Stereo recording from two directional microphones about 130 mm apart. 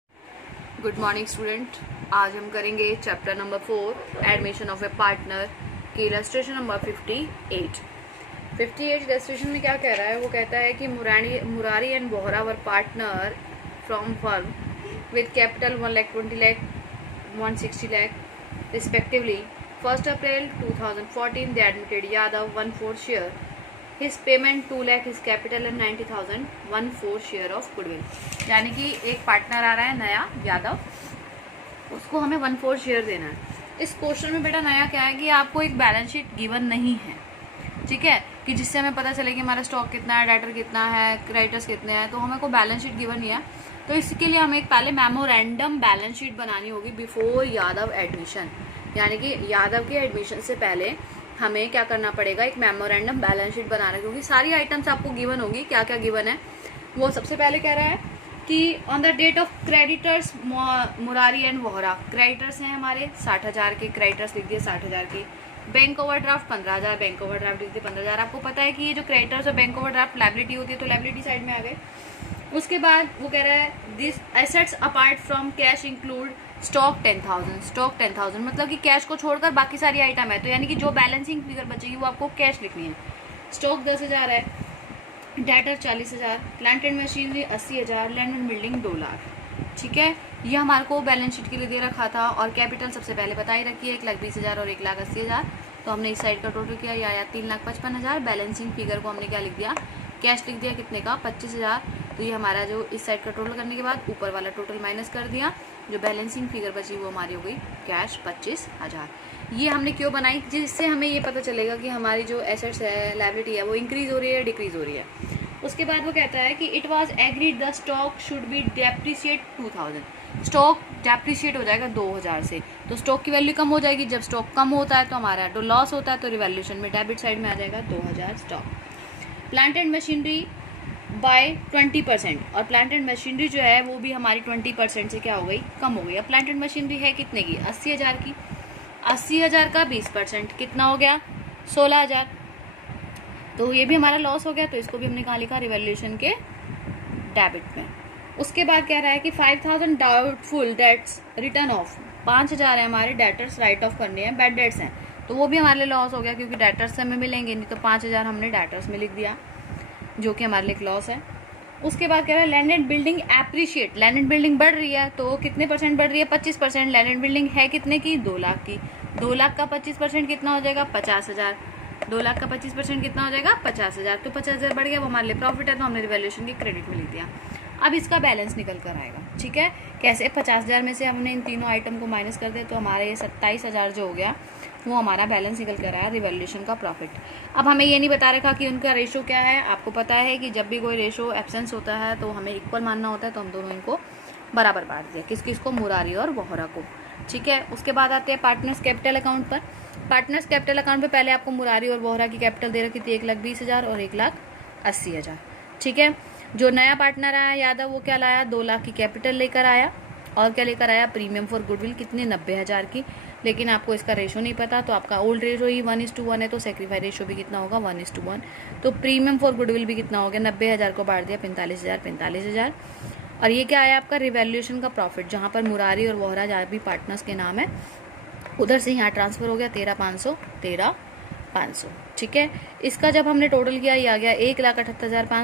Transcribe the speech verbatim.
Good morning student. आज हम करेंगे chapter number four admission of A partner की illustration number fifty eight. Fifty eight illustration में क्या कह रहा है? वो कहता है कि Murari Murari and Bohra were partner from firm with capital one lakh twenty lakh one sixty lakh respectively. First April two thousand fourteen they admitted Yadav one four share, his payment to lakh, his capital and ninety thousand, one four share of goodwill. यानी कि एक partner आ रहा है नया यादव, उसको हमें one four share देना है। इस क्वेश्चन में बेटा नया क्या है कि आपको एक बैलेंस शीट गिवन नहीं है, ठीक है, कि जिससे हमें पता चले कि हमारा स्टॉक कितना है, डेटर कितना है, क्रेडिटर्स कितने हैं, तो हमें को बैलेंस शीट गिवन नहीं है। तो इसके लिए हमें एक पहले मेमोरेंडम बैलेंस शीट बनानी होगी बिफोर यादव एडमिशन। यानी कि यादव के एडमिशन से पहले हमें क्या करना पड़ेगा, एक मेमोरेंडम बैलेंस शीट बनाना, क्योंकि सारी आइटम्स आपको गिवन होगी। क्या क्या गिवन है वो सबसे पहले कह रहा है कि on the date of creditors Murari and Bohra, creditors हैं हमारे साठ हज़ार के, क्रेडिटर्स लिख दिए साठ हज़ार के, बैंक ओवरड्राफ्ट पंद्रह हज़ार, बैंक ओवरड्राफ्ट लिख दिए पंद्रह हज़ार। आपको पता है कि ये जो क्रेडिटर्स और बैंक ओवरड्राफ्ट लायबिलिटी होती है, तो लायबिलिटी साइड में आ गए। उसके बाद वो कह रहा है this assets apart from cash include stock ten thousand, stock ten thousand मतलब कि कैश को छोड़कर बाकी सारी आइटम है, तो यानी कि जो बैलेंसिंग फिगर बचेगी वो आपको कैश लिखनी है। स्टॉक दस हज़ार है, डेटर चालीस हज़ार, प्लांट एंड मशीनरी अस्सी हज़ार, लैंड एंड बिल्डिंग दो लाख, ठीक है। ये हमारे को बैलेंस शीट के लिए दे रखा था। और कैपिटल सबसे पहले बता ही रखी है, एक लाख बीस हज़ार और एक लाख अस्सी हज़ार, तो हमने इस साइड का टोटल किया या, या तीन लाख पचपन हज़ार। बैलेंसिंग फिगर को हमने क्या लिख दिया, कैश लिख दिया, कितने का, पच्चीस हज़ार। तो ये हमारा जो इस साइड का टोटल करने के बाद ऊपर वाला टोटल माइनस कर दिया, जो बैलेंसिंग फिगर बची वो हमारी हो गई कैश पच्चीस हज़ार। ये हमने क्यों बनाई, जिससे हमें ये पता चलेगा कि हमारी जो एसेट्स है, लायबिलिटी है, वो इंक्रीज हो रही है, डिक्रीज हो रही है। उसके बाद वो कहता है कि it was agreed the stock should be depreciate two thousand, stock depreciate हो जाएगा दो हज़ार से, तो स्टॉक की वैल्यू कम हो जाएगी। जब स्टॉक कम होता है तो हमारा जो लॉस होता है, तो रिवैल्यूएशन में डेबिट साइड में आ जाएगा दो हज़ार stock. Plant and machinery by twenty percent, और प्लांट एंड मशीनरी जो है वो भी हमारी ट्वेंटी परसेंट से क्या हो गई, कम हो गई। अब प्लांट एंड मशीनरी है कितने की, अस्सी हज़ार की, अस्सी हज़ार का बीस परसेंट कितना हो गया, सोलह हज़ार, तो ये भी हमारा लॉस हो गया। तो इसको भी हमने कहाँ लिखा, रिवैल्यूएशन के डेबिट में। उसके बाद कह रहा है कि five thousand doubtful debts return of, पाँच हज़ार है हमारे डेटर्स राइट ऑफ करने हैं, बैड डेट्स हैं, तो वो भी हमारे लिए लॉस हो गया, क्योंकि डेटर्स हमें मिलेंगे नहीं, तो पाँच हज़ार हमने डेटर्स में लिख दिया, जो कि हमारे लिए एक लॉस है। उसके बाद कह रहा है land and building appreciate, land and building बढ़ रही है, तो कितने परसेंट बढ़ रही है, पच्चीस परसेंट। लैंड एंड बिल्डिंग है कितने की, दो लाख की, दो लाख का पच्चीस परसेंट कितना हो जाएगा, पचास हज़ार, दो लाख का पच्चीस परसेंट कितना हो जाएगा, पचास हज़ार, तो पचास हज़ार बढ़ गया, वो हमारे लिए प्रॉफिट है, तो हमने रिवैल्यूएशन के क्रेडिट में लिख दिया। अब इसका बैलेंस निकल कर आएगा, ठीक है। कैसे, पचास हज़ार में से हमने इन तीनों आइटम को माइनस कर दिया, तो हमारे ये सत्ताईस हज़ार जो हो गया वो हमारा बैलेंस निकल कर आया, रिवैल्यूएशन का प्रॉफिट। अब हमें ये नहीं बता रखा कि उनका रेशो क्या है। आपको पता है कि जब भी कोई रेशो एब्सेंस होता है तो हमें इक्वल मानना होता है, तो हम दोनों इनको बराबर बांट दिया, किस किस को, मुरारी और बोहरा को, ठीक है। उसके बाद आते हैं पार्टनर्स कैपिटल अकाउंट पर। पार्टनर्स कैपिटल अकाउंट पे पहले आपको मुरारी और बोहरा की कैपिटल दे रखी थी, एक लाख बीस हज़ार और एक लाख अस्सी हज़ार, ठीक है। जो नया पार्टनर आया यादव, वो क्या लाया, दो लाख की कैपिटल लेकर आया, और क्या लेकर आया, प्रीमियम फॉर गुडविल कितने, नब्बे हज़ार की। लेकिन आपको इसका रेशो नहीं पता, तो आपका old ratio he one is to one है, तो सेक्रीफाइस रेशो भी कितना होगा, वन इज टू वन। तो प्रीमियम फॉर गुडविल भी कितना हो गया, नब्बे हज़ार को बांट दिया, पैंतालीस हज़ार पैंतालीस हज़ार। और ये क्या आया आपका, रिवैल्यूएशन का प्रॉफिट, जहाँ पर मुरारी और बोहरा जहाँ भी पार्टनर्स के नाम है, उधर से यहाँ ट्रांसफर हो गया तेरह पाँच सौ, तेरह पाँच सौ, ठीक है। इसका जब हमने टोटल किया, ये आ गया एक लाख अठहत्तर हज़ार पाँच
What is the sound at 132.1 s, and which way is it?
A woman's voice, 50° right (ahead or behind).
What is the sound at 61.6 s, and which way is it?
A woman's voice, 35° right (ahead or behind).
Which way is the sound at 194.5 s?
20° right (ahead or behind).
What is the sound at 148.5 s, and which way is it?
A woman's voice, 80° right.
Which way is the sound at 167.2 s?
90° right.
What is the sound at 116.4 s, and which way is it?
A woman's voice, 70° right (ahead or behind).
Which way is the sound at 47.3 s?
35° right (ahead or behind).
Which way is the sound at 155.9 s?
80° right.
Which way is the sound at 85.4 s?
70° right (ahead or behind).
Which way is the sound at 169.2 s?
65° right (ahead or behind).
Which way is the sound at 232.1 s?
90° right.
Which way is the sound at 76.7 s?
35° right (ahead or behind).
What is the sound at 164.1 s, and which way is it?
A woman's voice, 70° right (ahead or behind).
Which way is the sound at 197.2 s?
50° right (ahead or behind).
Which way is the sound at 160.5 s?
45° right (ahead or behind).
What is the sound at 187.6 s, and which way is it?
A woman's voice, 90° right.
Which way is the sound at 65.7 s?
35° right (ahead or behind).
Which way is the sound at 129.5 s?
40° right (ahead or behind).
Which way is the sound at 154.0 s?
65° right (ahead or behind).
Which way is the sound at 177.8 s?
80° right.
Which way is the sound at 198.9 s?
65° right (ahead or behind).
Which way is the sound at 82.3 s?
55° right (ahead or behind).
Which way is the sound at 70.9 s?
55° right (ahead or behind).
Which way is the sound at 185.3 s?
45° right (ahead or behind).